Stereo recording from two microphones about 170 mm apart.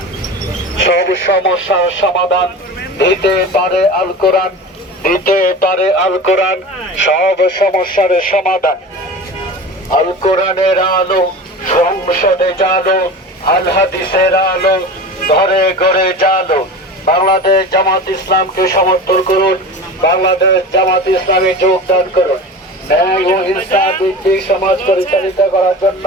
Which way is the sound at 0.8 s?
90° left.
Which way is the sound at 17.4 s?
60° left (ahead or behind).